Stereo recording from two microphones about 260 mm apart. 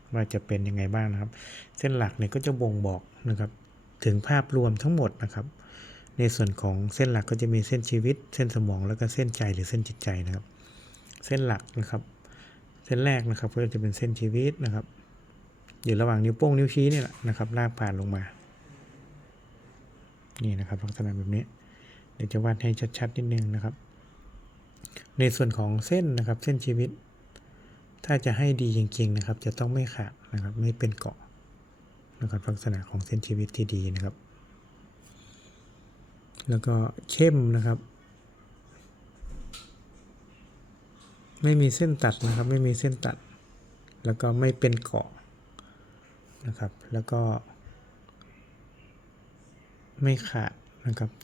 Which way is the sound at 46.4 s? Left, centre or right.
Centre.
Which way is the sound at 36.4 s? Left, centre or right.
Centre.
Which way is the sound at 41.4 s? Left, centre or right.
Centre.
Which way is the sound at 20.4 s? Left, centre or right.
Centre.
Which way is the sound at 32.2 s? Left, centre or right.
Centre.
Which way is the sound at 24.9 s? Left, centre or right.
Centre.